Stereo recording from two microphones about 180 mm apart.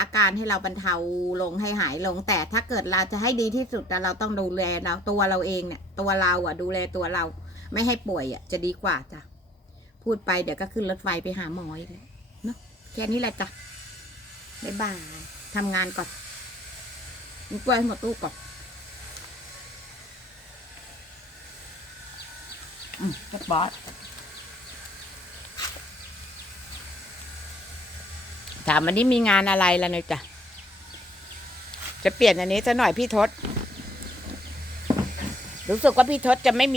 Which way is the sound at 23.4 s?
30° left (ahead or behind).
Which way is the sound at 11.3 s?
10° left (ahead or behind).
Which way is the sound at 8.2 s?
15° left (ahead or behind).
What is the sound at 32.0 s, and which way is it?
Speech, centre (ahead or behind).